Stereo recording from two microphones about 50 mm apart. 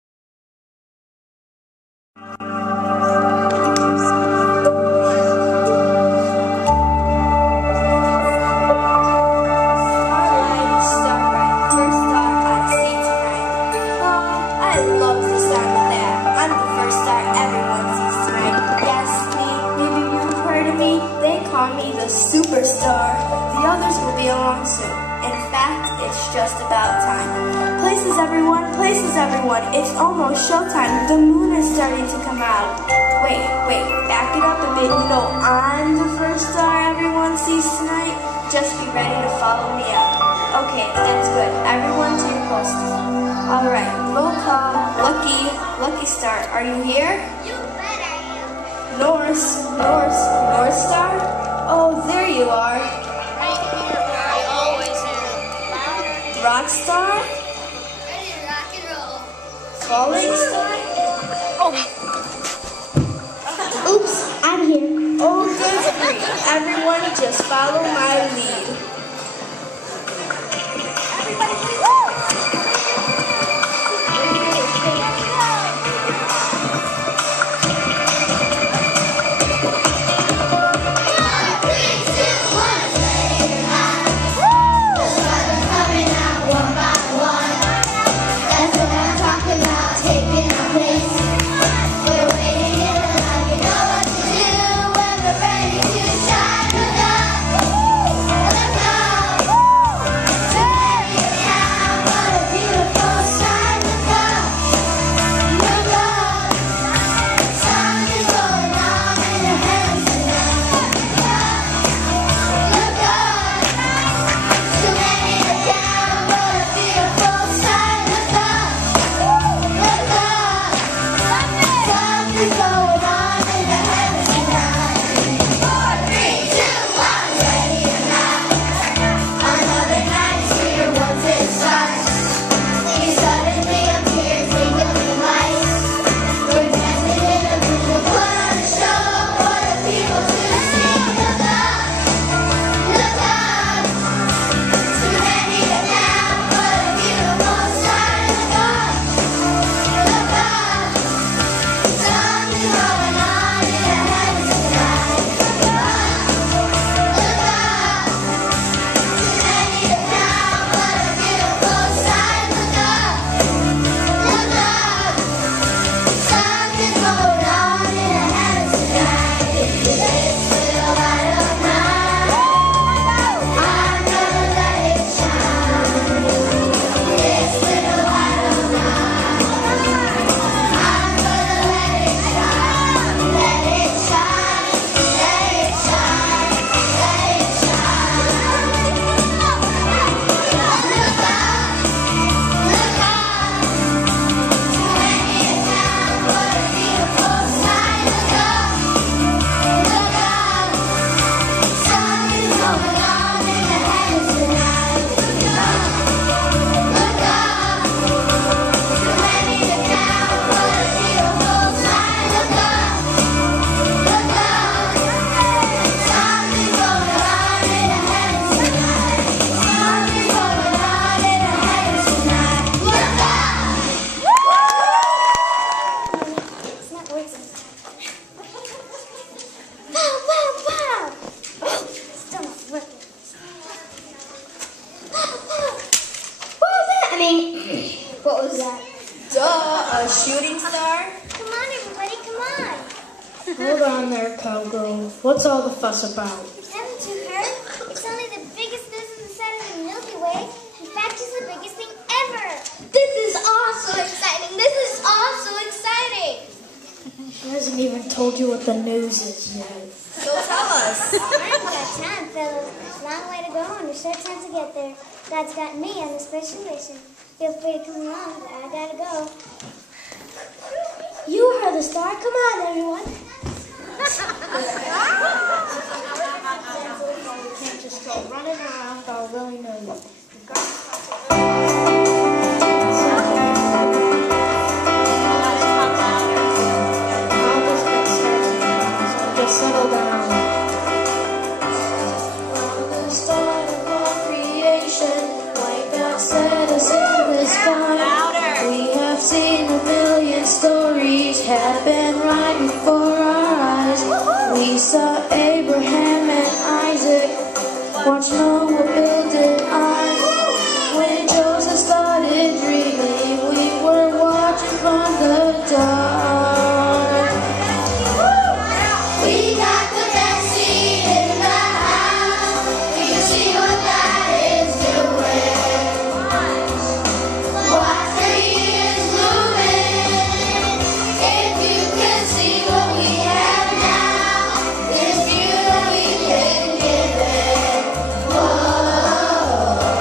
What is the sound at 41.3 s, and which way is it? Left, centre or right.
A woman's voice, left.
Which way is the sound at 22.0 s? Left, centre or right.
Left.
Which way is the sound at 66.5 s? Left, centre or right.
Left.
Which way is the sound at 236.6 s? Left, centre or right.
Left.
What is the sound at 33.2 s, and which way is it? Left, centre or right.
Music, left.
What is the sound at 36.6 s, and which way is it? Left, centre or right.
A woman's voice, left.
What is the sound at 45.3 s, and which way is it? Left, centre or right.
Music, left.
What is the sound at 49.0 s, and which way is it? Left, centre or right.
A man's voice, left.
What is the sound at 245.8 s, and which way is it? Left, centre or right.
Speech, left.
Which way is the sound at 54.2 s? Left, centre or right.
Centre.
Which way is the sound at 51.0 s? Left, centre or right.
Left.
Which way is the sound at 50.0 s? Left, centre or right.
Left.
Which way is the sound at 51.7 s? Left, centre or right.
Left.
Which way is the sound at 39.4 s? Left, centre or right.
Left.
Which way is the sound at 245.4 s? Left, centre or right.
Left.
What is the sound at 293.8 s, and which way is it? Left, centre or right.
Music, left.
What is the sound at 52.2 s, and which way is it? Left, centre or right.
Speech, left.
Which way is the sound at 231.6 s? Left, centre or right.
Left.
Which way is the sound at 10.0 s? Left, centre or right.
Left.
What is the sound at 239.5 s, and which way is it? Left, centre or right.
Music, left.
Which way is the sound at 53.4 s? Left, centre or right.
Left.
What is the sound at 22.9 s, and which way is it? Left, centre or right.
Music, left.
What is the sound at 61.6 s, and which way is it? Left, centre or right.
Music, right.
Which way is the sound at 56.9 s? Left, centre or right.
Left.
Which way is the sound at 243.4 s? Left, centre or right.
Left.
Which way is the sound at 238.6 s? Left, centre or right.
Left.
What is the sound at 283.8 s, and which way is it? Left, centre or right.
Music, left.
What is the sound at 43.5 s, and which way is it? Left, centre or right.
Speech, left.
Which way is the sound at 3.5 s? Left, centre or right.
Left.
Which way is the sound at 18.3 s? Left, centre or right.
Left.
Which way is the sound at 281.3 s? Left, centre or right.
Left.